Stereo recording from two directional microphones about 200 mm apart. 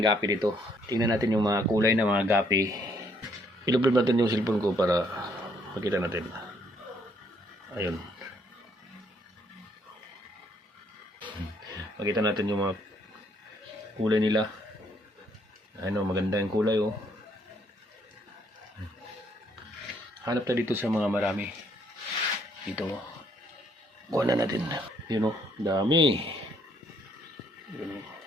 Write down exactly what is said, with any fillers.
gapi dito. Tingnan natin yung mga kulay na mga gapi. Ilupload natin yung cellphone ko para makita natin. Ayun. Makita natin yung mga kulay nila. Ano, maganda yung kulay oh. Hanap na dito sa mga marami. Dito. Kuha na natin. Yun oh, dami. Yun oh.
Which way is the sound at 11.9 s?
20° right (ahead or behind).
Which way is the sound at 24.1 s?
15° right (ahead or behind).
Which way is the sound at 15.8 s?
15° right (ahead or behind).